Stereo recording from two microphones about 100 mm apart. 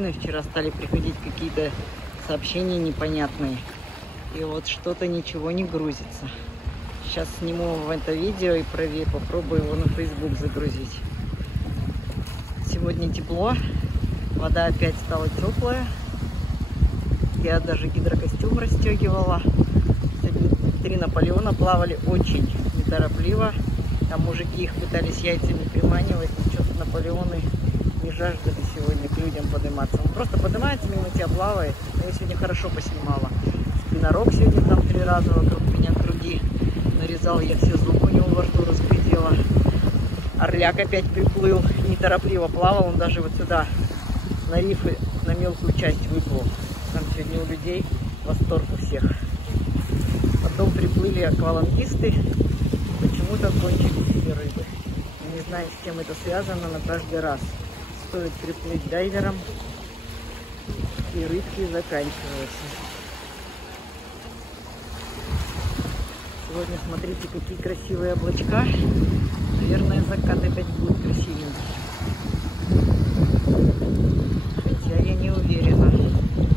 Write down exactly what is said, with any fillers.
Вчера стали приходить какие-то сообщения непонятные. И вот что-то ничего не грузится. Сейчас сниму в это видео и проверю, попробую его на Facebook загрузить. Сегодня тепло. Вода опять стала теплая. Я даже гидрокостюм расстегивала. Сегодня три Наполеона плавали очень неторопливо. Там мужики их пытались яйцами приманивать. Но что-то Наполеоны не жаждали сегодня к людям подниматься. Он просто поднимается, мимо тебя плавает. Но я сегодня хорошо поснимала. Спинорог сегодня там три раза вокруг меня круги нарезал. Я все зубы у него во рту разглядела. Орляк опять приплыл. Неторопливо плавал. Он даже вот сюда на рифы, на мелкую часть выплыл. Там сегодня у людей восторг у всех. Потом приплыли аквалангисты. Почему-то кончились все рыбы. Не знаю, с чем это связано, но каждый раз стоит приплыть дайвером, и рыбки заканчиваются. Сегодня смотрите, какие красивые облачка. Наверное, закат опять будет красивенький. Хотя я не уверена.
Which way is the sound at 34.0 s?
25° left (ahead or behind).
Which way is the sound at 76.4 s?
70° left (ahead or behind).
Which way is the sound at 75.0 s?
20° left (ahead or behind).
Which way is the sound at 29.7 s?
25° left (ahead or behind).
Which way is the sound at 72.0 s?
35° left (ahead or behind).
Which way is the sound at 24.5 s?
25° left (ahead or behind).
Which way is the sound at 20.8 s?
20° left (ahead or behind).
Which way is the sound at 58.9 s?
20° left (ahead or behind).